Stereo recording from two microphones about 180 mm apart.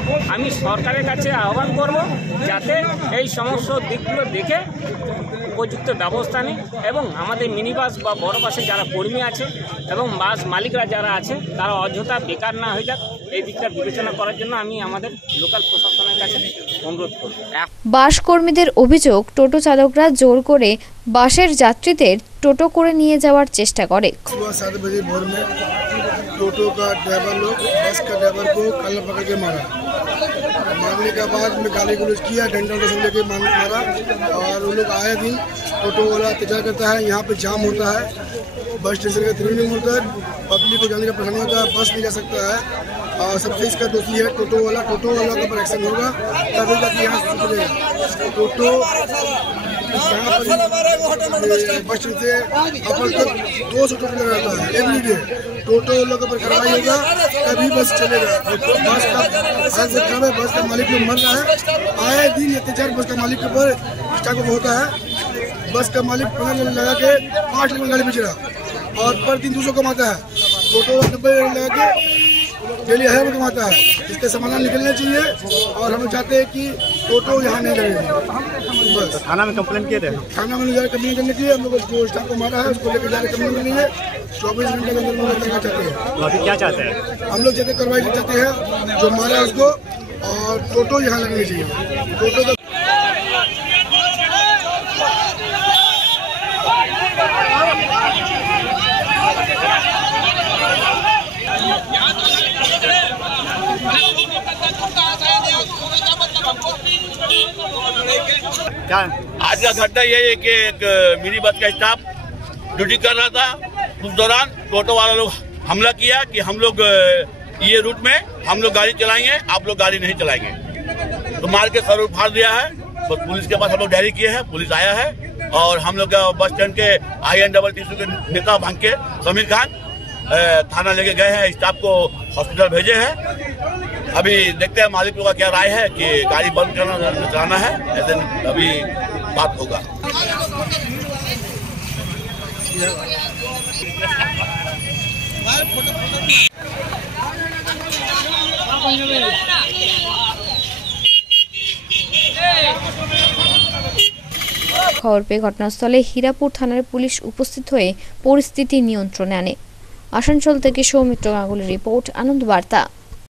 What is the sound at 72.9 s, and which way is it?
Speech, centre (ahead or behind).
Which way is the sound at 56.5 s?
50° right (ahead or behind).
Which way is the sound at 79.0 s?
5° right (ahead or behind).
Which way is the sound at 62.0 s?
Centre (ahead or behind).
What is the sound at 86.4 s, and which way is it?
Speech, centre (ahead or behind).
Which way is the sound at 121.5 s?
10° left (ahead or behind).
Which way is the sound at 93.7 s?
35° left (ahead or behind).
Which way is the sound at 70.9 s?
Centre (ahead or behind).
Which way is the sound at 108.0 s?
35° left (ahead or behind).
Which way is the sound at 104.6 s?
20° left (ahead or behind).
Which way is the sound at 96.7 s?
10° left (ahead or behind).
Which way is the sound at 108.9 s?
5° left (ahead or behind).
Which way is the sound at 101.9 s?
25° left (ahead or behind).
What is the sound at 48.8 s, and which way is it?
A man's voice, 45° right (ahead or behind).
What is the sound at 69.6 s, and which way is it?
A man's voice, centre (ahead or behind).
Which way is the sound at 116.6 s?
10° left (ahead or behind).